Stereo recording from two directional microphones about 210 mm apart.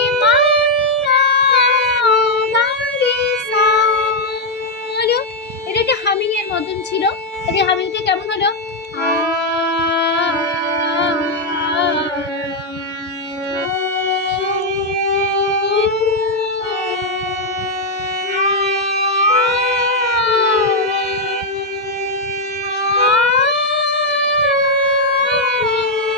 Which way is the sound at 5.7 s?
55° left (ahead or behind).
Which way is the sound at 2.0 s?
55° left (ahead or behind).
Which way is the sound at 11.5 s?
60° left (ahead or behind).